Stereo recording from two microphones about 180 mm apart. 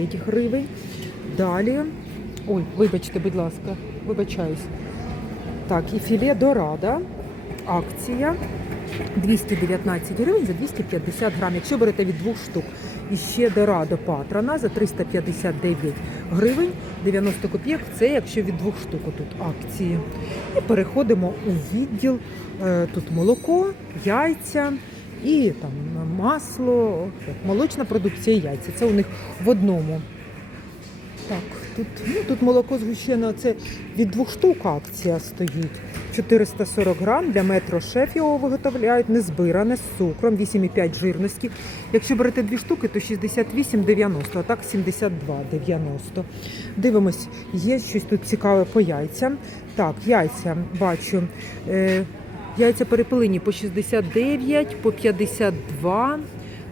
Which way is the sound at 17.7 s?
Centre (ahead or behind).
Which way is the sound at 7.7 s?
10° left (ahead or behind).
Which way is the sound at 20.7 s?
5° left (ahead or behind).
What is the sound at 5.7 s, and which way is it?
Speech, 20° left (ahead or behind).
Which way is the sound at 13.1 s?
15° left (ahead or behind).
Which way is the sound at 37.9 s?
15° left (ahead or behind).